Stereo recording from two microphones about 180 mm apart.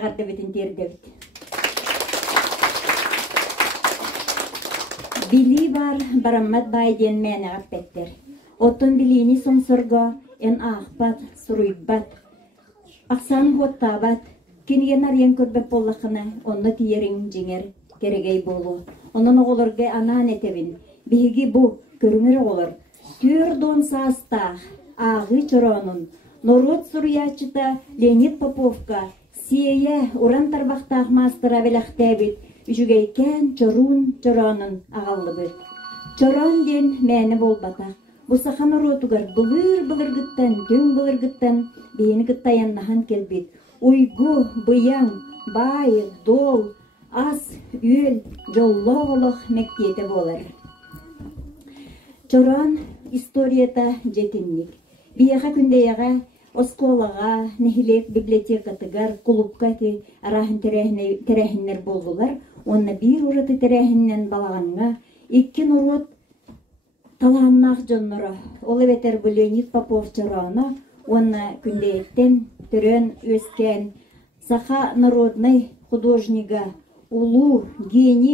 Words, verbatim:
David inteiro, David. Bili var barammat bayden mene affettir. Oton bilini somsorga en ahbat, suruybat. Aksan hottabat. Kinigen aryen körbep bollakına onna tiyerin jinger keregey bolu. Onun oğulurga anan etebin. Bihigi bu körünür olur. Tür don sasta ağı çoronun. Norot suruyachita Leonid Popovka. Siyeye uran tarbaqtaq mastera belaqtebit. Üçügeyken çorun çoronun ağallı bir. Çoron den meni bolbata. Bu sahan orotugar bılır bılır gıttan, tüm bılır gıttan beyni gıttayan nahan kelbit. Uygu, bıyan, bay, dol, as, ül, jollo oluq mektiyete bolar. Çoron istoriyata jetinlik. Biyaqa kündeyağa, oskolağa, nehilek, bibliotekatıgar, kulupka ti arahin terehinler boldular. Onna bir uratı terehinnen balağanğa, ikkin urut talağannaq jonnora. Ola beter bu Leonid Popov çorona, onna kündeyetten törön ösken Саха народной художника, улу, гений.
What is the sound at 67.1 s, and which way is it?
Speech, 55° left (ahead or behind).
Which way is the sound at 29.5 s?
50° left (ahead or behind).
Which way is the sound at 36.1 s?
50° left (ahead or behind).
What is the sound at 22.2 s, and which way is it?
A woman's voice, 55° left (ahead or behind).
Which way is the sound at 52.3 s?
50° left (ahead or behind).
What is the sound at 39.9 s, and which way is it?
A woman's voice, 55° left (ahead or behind).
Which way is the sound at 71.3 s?
55° left (ahead or behind).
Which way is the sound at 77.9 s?
50° left (ahead or behind).